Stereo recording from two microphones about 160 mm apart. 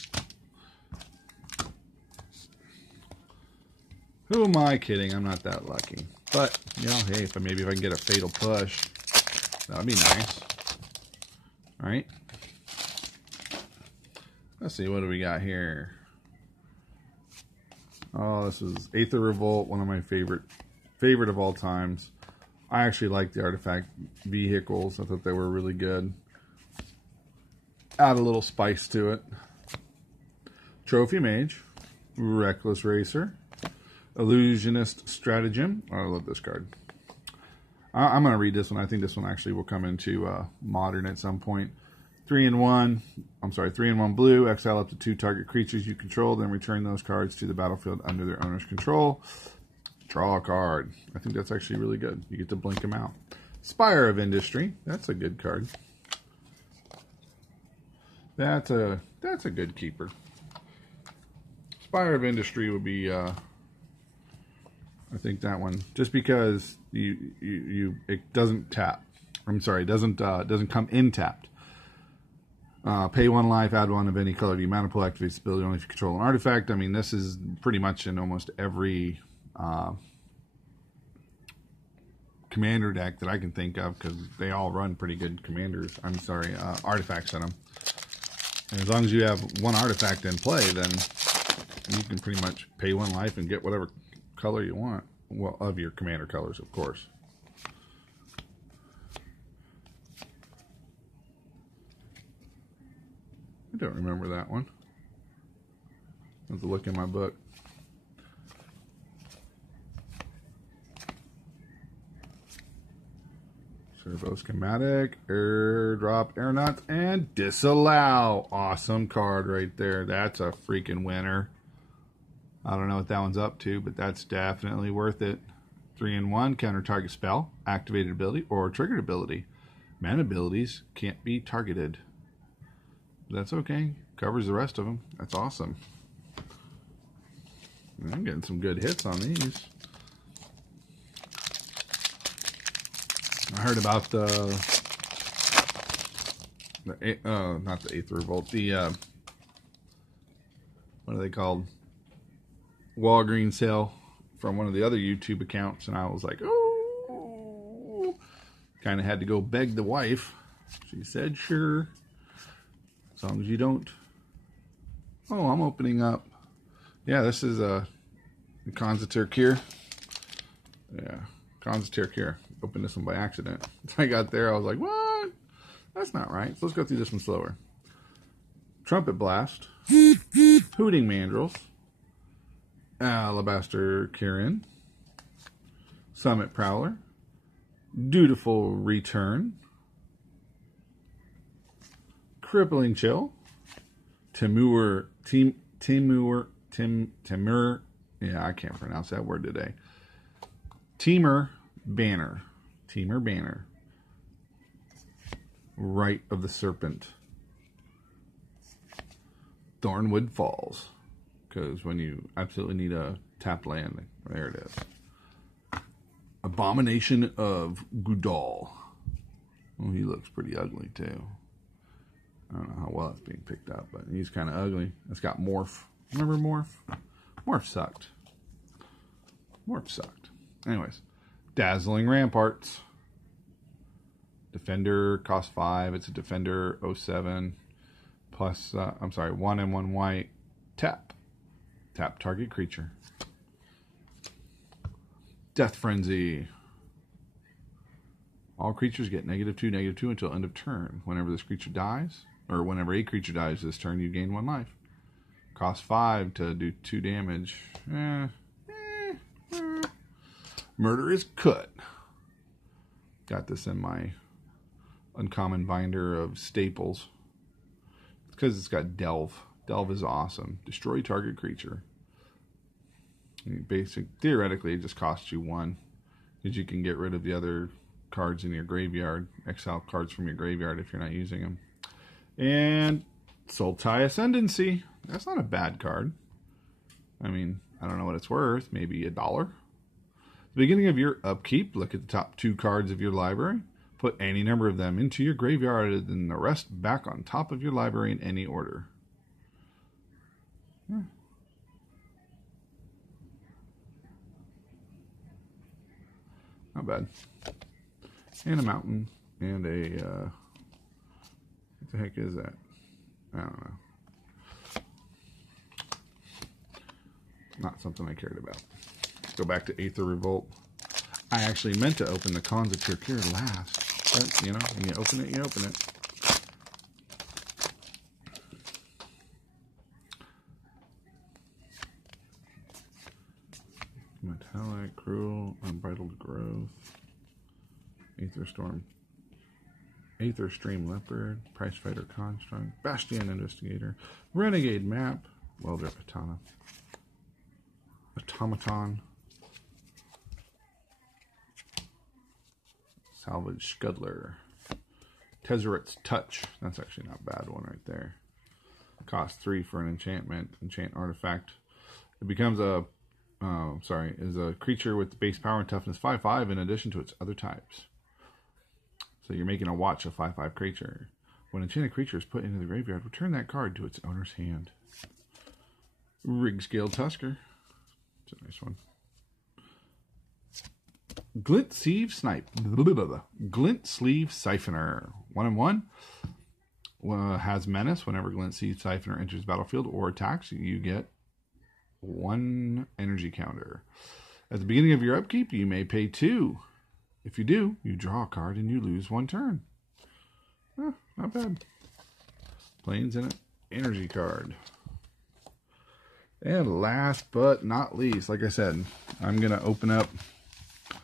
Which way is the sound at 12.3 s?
35° right (ahead or behind).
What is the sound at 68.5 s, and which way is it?
Speech, 5° right (ahead or behind).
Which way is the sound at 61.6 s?
5° left (ahead or behind).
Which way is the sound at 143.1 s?
15° right (ahead or behind).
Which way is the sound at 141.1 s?
Centre (ahead or behind).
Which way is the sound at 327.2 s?
5° right (ahead or behind).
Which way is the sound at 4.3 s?
Centre (ahead or behind).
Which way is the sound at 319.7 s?
Centre (ahead or behind).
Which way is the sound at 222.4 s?
5° right (ahead or behind).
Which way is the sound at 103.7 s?
15° right (ahead or behind).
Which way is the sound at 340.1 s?
15° right (ahead or behind).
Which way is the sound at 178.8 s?
20° right (ahead or behind).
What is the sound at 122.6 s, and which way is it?
Speech, centre (ahead or behind).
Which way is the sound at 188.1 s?
15° right (ahead or behind).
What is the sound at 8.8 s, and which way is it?
Crumpling, 15° right (ahead or behind).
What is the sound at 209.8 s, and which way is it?
Speech, 10° right (ahead or behind).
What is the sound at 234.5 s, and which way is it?
Speech, 5° right (ahead or behind).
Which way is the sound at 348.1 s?
15° right (ahead or behind).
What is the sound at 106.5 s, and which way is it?
Speech, 15° right (ahead or behind).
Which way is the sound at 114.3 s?
15° right (ahead or behind).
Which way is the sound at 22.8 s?
15° right (ahead or behind).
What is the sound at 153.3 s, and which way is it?
Speech, centre (ahead or behind).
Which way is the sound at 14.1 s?
Centre (ahead or behind).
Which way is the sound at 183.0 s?
10° right (ahead or behind).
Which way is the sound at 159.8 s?
10° right (ahead or behind).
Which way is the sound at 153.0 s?
10° left (ahead or behind).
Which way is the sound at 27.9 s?
10° right (ahead or behind).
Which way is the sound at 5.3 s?
10° right (ahead or behind).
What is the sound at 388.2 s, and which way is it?
Speech, centre (ahead or behind).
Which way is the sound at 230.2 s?
5° right (ahead or behind).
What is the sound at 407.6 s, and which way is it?
Speech, 5° left (ahead or behind).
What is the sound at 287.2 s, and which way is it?
Speech, centre (ahead or behind).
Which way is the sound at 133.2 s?
Centre (ahead or behind).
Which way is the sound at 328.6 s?
10° right (ahead or behind).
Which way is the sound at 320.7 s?
15° right (ahead or behind).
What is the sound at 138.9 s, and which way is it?
Speech, centre (ahead or behind).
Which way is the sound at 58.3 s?
20° left (ahead or behind).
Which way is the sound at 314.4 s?
10° right (ahead or behind).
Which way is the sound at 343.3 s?
15° right (ahead or behind).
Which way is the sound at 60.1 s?
20° left (ahead or behind).